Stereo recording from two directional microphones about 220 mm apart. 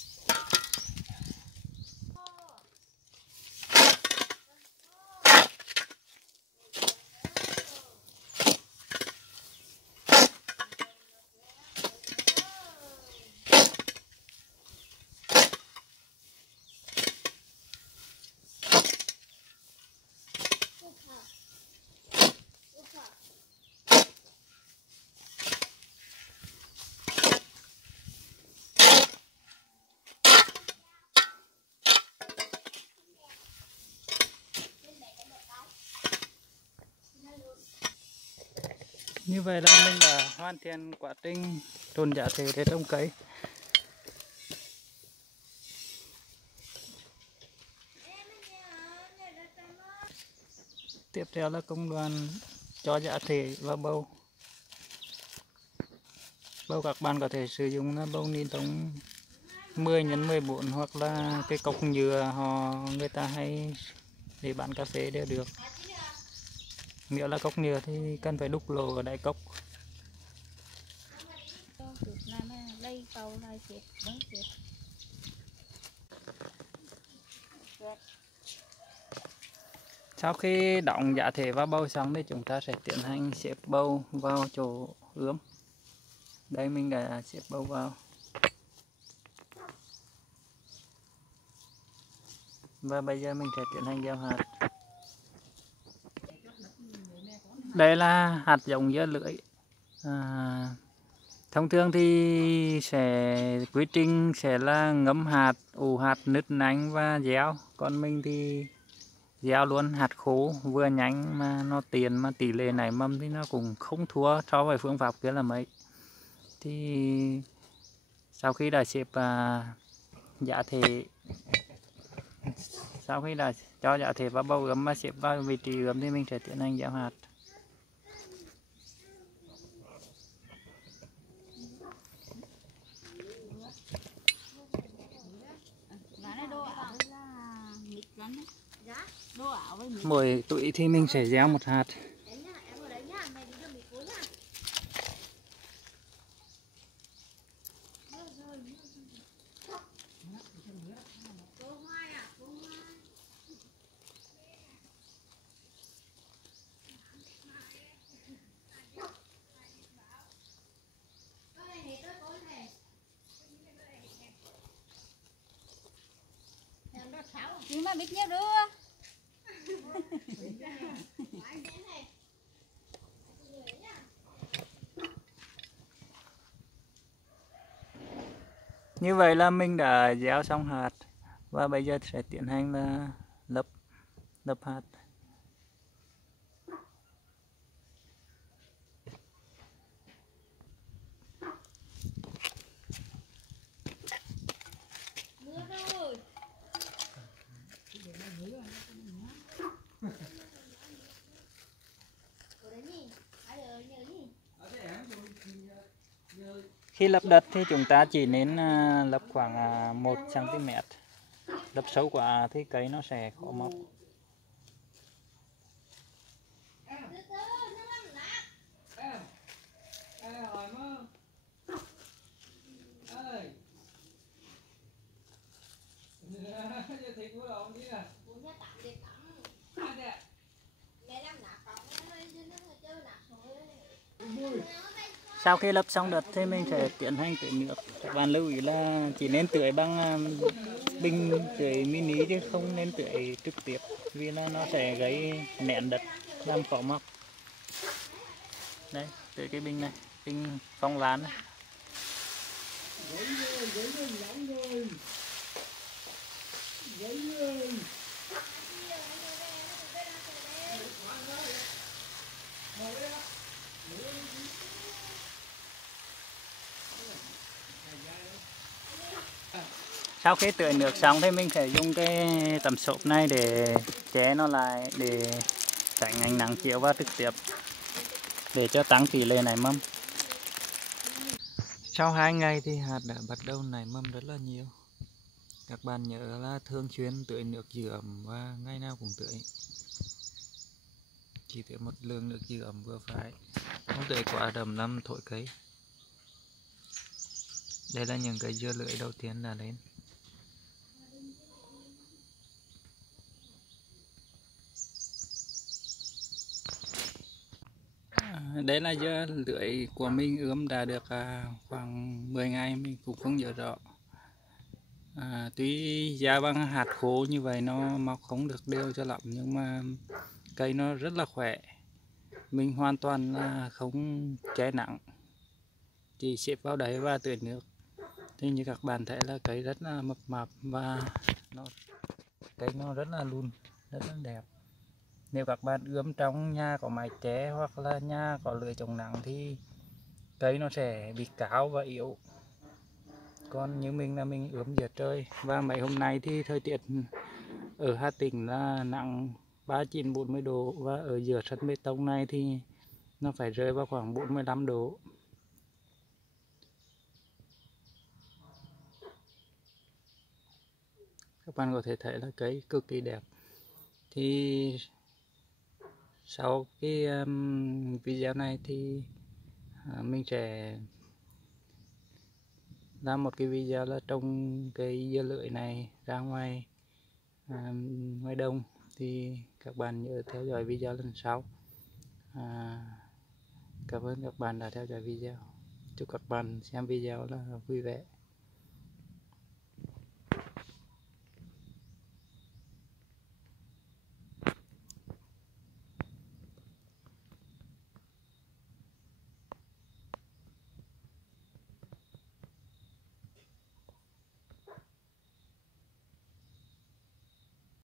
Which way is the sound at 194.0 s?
25° left (ahead or behind).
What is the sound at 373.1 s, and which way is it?
Speech, 5° right (ahead or behind).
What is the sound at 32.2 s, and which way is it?
Music, 5° right (ahead or behind).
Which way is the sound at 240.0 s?
35° right (ahead or behind).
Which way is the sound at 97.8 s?
Centre (ahead or behind).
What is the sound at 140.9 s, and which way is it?
Speech, 45° right (ahead or behind).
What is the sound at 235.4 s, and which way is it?
Speech, 10° right (ahead or behind).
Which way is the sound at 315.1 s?
Centre (ahead or behind).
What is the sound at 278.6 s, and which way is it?
Speech, 20° right (ahead or behind).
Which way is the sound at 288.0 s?
10° right (ahead or behind).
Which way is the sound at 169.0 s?
50° right (ahead or behind).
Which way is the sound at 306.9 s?
40° left (ahead or behind).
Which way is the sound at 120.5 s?
15° left (ahead or behind).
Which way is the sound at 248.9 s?
5° right (ahead or behind).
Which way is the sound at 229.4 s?
10° left (ahead or behind).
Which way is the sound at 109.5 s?
Centre (ahead or behind).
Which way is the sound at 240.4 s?
35° right (ahead or behind).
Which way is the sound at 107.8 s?
15° right (ahead or behind).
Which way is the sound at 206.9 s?
45° left (ahead or behind).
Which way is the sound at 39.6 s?
25° left (ahead or behind).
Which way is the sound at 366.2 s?
Centre (ahead or behind).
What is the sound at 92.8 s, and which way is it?
Speech, centre (ahead or behind).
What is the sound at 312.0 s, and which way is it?
Speech, centre (ahead or behind).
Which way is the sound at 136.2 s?
20° left (ahead or behind).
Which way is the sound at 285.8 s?
15° right (ahead or behind).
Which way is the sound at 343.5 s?
5° right (ahead or behind).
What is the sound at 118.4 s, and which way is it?
Speech, centre (ahead or behind).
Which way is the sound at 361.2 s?
5° right (ahead or behind).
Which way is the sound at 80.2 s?
Centre (ahead or behind).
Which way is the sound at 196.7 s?
30° left (ahead or behind).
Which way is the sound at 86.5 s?
5° left (ahead or behind).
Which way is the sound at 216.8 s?
35° right (ahead or behind).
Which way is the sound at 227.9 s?
35° right (ahead or behind).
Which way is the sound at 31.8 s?
25° right (ahead or behind).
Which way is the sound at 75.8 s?
15° left (ahead or behind).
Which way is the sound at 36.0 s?
5° right (ahead or behind).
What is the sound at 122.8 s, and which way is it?
Speech, 10° left (ahead or behind).